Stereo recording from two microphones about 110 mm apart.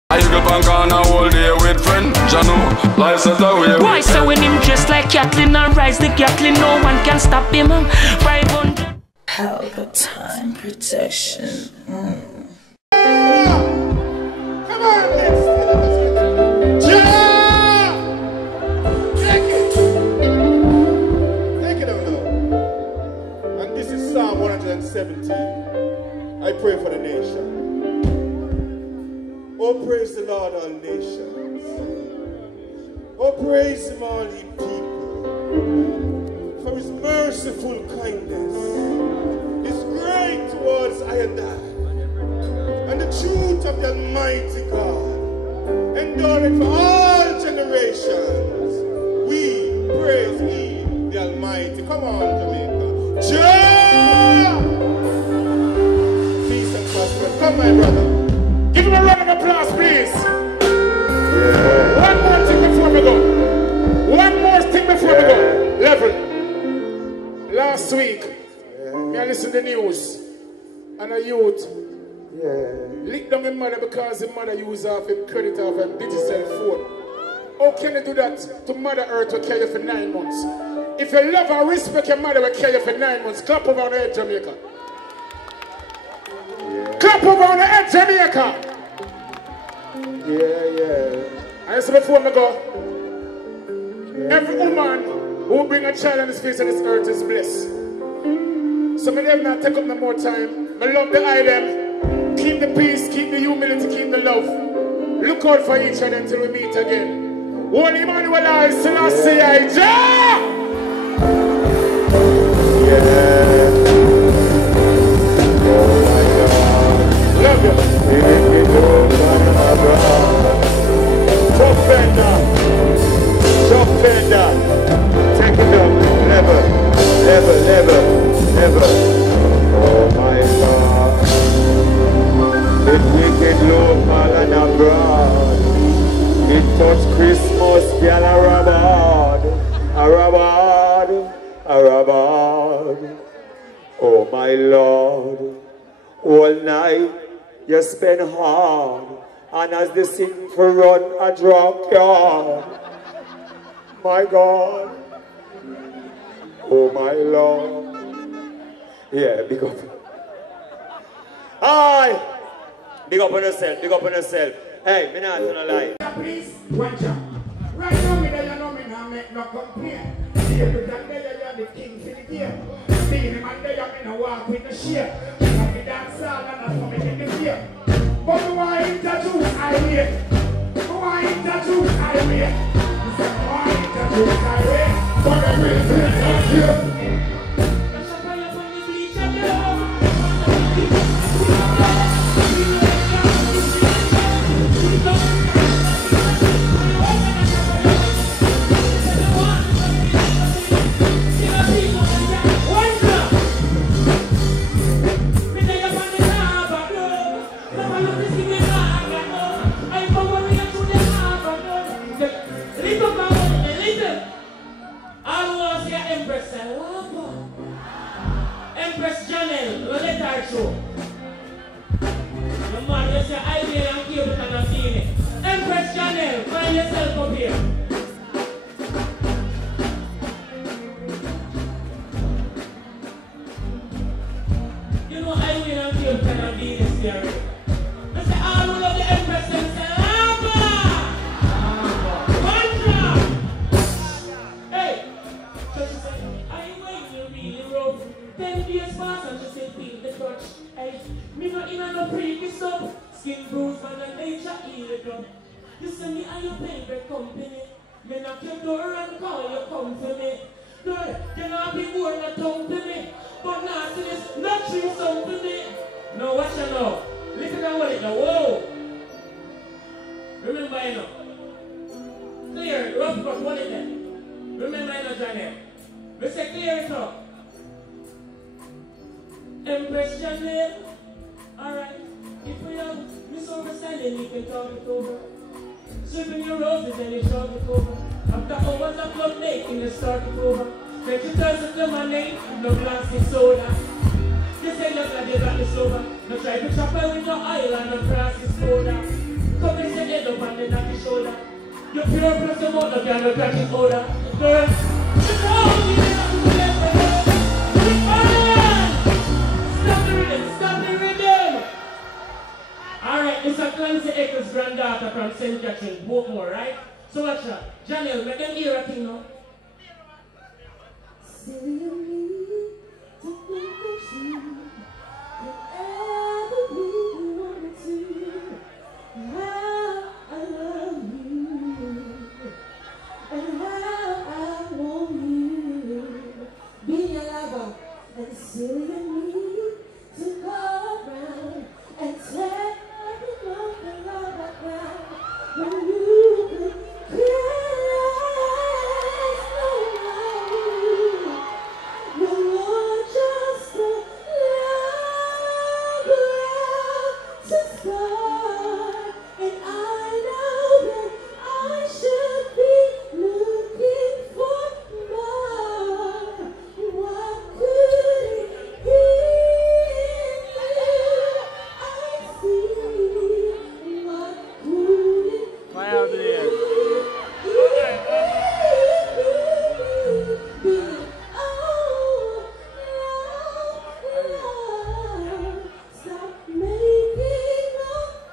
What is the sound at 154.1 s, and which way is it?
A man's voice, 35° right (ahead or behind).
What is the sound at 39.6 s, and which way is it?
Music, 40° right (ahead or behind).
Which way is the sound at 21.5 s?
40° right (ahead or behind).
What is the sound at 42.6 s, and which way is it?
Music, 40° right (ahead or behind).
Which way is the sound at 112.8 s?
30° right (ahead or behind).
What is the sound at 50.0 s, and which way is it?
Music, 40° right (ahead or behind).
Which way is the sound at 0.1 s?
Centre (ahead or behind).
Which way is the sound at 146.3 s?
30° right (ahead or behind).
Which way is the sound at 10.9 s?
Centre (ahead or behind).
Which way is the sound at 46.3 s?
35° right (ahead or behind).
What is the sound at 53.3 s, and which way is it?
Music, 40° right (ahead or behind).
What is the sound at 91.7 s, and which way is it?
Speech, 30° right (ahead or behind).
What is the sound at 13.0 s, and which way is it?
Music, 30° right (ahead or behind).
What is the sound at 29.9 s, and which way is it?
Music, 35° right (ahead or behind).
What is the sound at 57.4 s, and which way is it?
Music, 40° right (ahead or behind).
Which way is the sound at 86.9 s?
30° right (ahead or behind).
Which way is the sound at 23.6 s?
35° right (ahead or behind).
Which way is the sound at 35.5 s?
40° right (ahead or behind).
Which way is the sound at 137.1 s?
35° right (ahead or behind).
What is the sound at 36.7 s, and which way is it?
Speech, 40° right (ahead or behind).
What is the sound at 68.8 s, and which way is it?
A man's voice, 35° right (ahead or behind).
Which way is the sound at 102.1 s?
35° right (ahead or behind).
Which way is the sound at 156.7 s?
35° right (ahead or behind).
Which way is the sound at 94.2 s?
30° right (ahead or behind).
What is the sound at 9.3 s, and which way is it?
Speech, centre (ahead or behind).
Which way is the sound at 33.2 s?
35° right (ahead or behind).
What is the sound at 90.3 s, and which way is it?
Speech, 35° right (ahead or behind).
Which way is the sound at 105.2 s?
30° right (ahead or behind).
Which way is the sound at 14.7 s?
35° right (ahead or behind).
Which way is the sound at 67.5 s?
35° right (ahead or behind).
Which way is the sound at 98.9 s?
30° right (ahead or behind).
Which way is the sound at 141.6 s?
35° right (ahead or behind).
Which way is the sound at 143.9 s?
35° right (ahead or behind).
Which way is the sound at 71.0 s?
35° right (ahead or behind).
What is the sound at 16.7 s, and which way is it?
Music, 45° right (ahead or behind).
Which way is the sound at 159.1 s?
35° right (ahead or behind).